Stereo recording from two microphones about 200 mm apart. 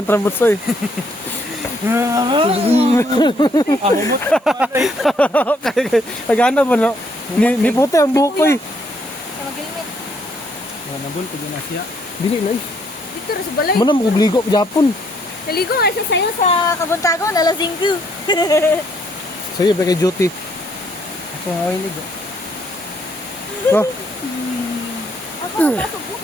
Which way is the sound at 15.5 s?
50° left (ahead or behind).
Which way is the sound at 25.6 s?
5° left (ahead or behind).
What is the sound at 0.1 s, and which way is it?
Speech, 10° left (ahead or behind).